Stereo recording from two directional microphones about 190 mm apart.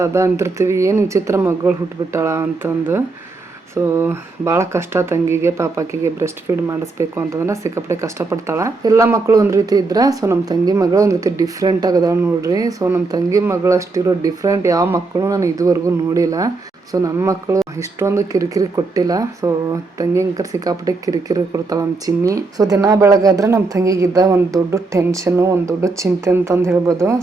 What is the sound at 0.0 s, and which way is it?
Speech, 15° right (ahead or behind).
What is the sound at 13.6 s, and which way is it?
A woman's voice, 15° right (ahead or behind).